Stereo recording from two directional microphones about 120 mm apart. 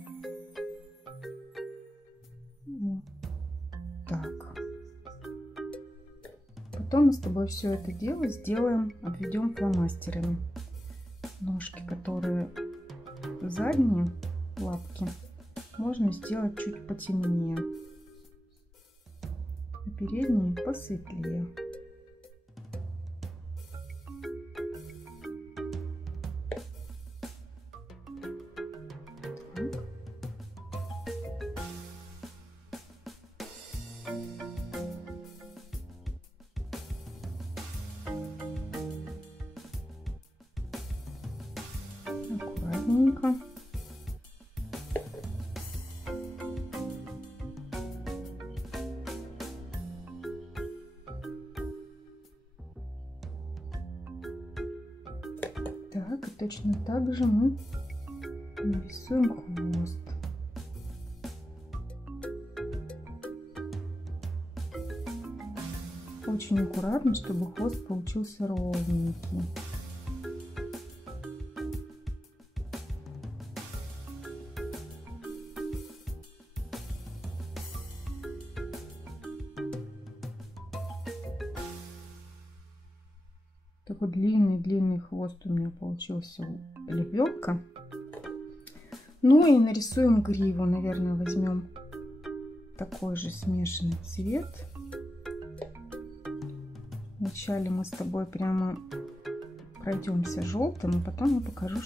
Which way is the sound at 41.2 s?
Centre (ahead or behind).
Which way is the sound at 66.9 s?
25° left (ahead or behind).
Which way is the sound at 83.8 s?
35° left (ahead or behind).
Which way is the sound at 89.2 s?
30° left (ahead or behind).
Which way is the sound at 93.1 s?
20° left (ahead or behind).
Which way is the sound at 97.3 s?
25° left (ahead or behind).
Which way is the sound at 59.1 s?
Centre (ahead or behind).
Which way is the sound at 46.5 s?
Centre (ahead or behind).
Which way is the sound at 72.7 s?
Centre (ahead or behind).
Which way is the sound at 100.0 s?
25° left (ahead or behind).